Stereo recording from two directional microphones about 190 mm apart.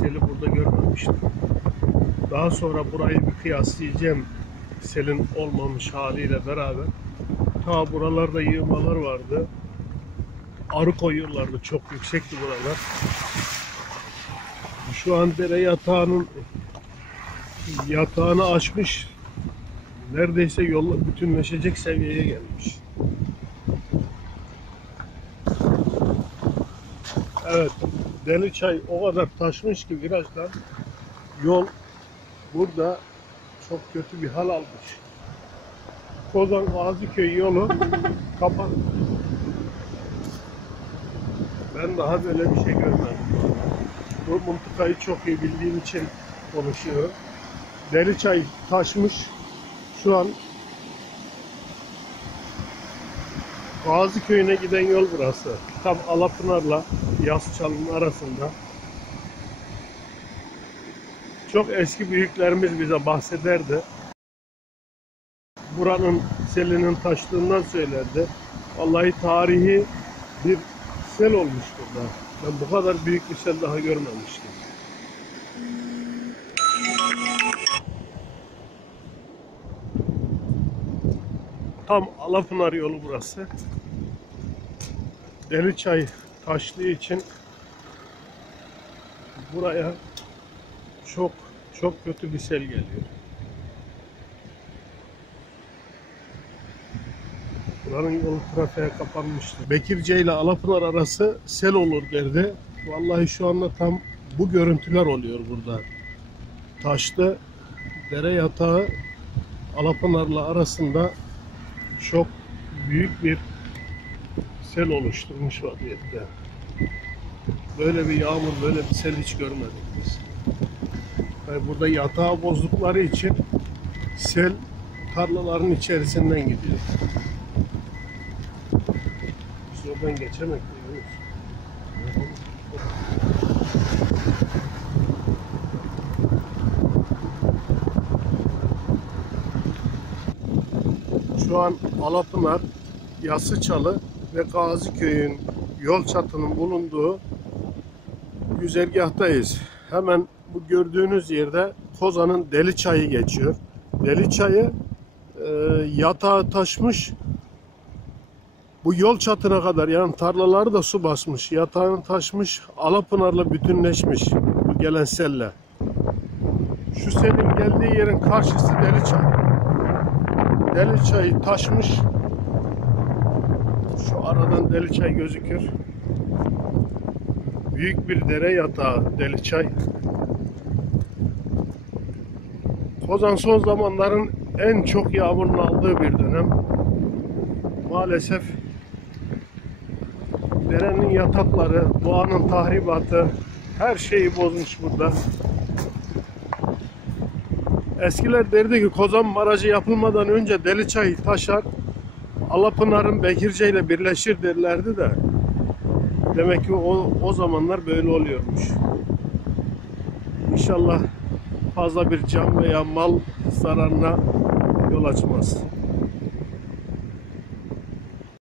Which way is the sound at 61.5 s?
5° left (ahead or behind).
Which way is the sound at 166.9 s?
5° right (ahead or behind).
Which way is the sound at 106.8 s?
30° right (ahead or behind).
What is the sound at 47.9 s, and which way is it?
Speech, 15° left (ahead or behind).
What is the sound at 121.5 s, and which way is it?
Speech, 20° right (ahead or behind).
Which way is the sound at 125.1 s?
15° right (ahead or behind).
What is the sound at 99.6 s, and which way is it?
Speech, 20° right (ahead or behind).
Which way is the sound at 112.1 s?
5° right (ahead or behind).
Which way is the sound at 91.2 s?
5° right (ahead or behind).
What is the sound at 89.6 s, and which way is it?
Speech, 15° left (ahead or behind).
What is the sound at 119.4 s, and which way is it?
Speech, 15° right (ahead or behind).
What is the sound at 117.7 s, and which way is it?
Speech, 15° right (ahead or behind).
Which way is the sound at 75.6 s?
45° left (ahead or behind).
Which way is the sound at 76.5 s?
45° right (ahead or behind).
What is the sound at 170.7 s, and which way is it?
Speech, 20° right (ahead or behind).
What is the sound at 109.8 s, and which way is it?
Speech, 30° right (ahead or behind).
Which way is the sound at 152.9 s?
15° right (ahead or behind).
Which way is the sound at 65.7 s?
10° left (ahead or behind).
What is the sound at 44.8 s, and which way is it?
Speech, 10° left (ahead or behind).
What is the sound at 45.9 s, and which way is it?
Speech, centre (ahead or behind).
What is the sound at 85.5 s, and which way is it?
Speech, 20° left (ahead or behind).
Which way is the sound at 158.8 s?
15° right (ahead or behind).